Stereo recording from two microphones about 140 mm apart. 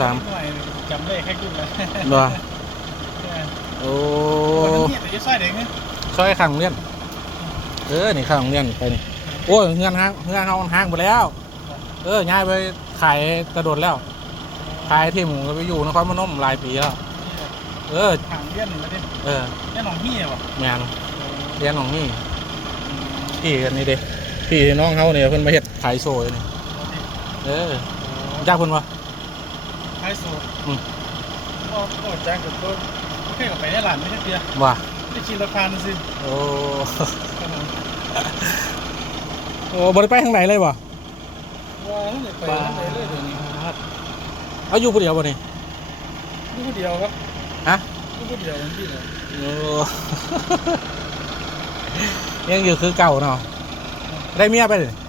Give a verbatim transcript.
สามจำได้แค่ยุ่งเลยบ่โอ้ซอยเด็กซอยข้างเลี้ยนเออนี่ข้างเลี้ยนไปนี่โอ้ยเงื่อนห้างเงื่อนห้างห้างไปแล้วเออย้ายไปขายกระโดดแล้วขายที่หมูก็ไปอยู่นครพนมหลายปีแล้วเออข้างเลี้ยนเลยดิเออเลี้ยนหนองฮี่วะแมนเลี้ยนหนองฮี่พี่กันนี่เด็กพี่น้องเขาเนี่ยเพิ่นมาเฮ็ดขายโซ่นี่เออจ้าเพิ่นวะขายโซ่อืมก็ก็จ้างกับตัวโอเคกับไปในร้านไม่ใช่เพียว่าไม่ชินราคาสิโอ้โอ้บริไปทางไหนเลยวะว่าไปทางไหนเลยเดี๋ยวนี้เอาอยู่คนเดียวบ่นี่อยู่คนเดียวครับฮะอยู่คนเดียวพี่เหรอโอ้ยังอยู่คือเก่าเนาะได้เมียไปเลย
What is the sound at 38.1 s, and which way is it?
Vehicle, 35° left (ahead or behind).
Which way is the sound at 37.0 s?
30° left (ahead or behind).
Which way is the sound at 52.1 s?
30° left (ahead or behind).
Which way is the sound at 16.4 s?
35° left (ahead or behind).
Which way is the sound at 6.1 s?
5° right (ahead or behind).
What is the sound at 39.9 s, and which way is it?
Speech, 65° left (ahead or behind).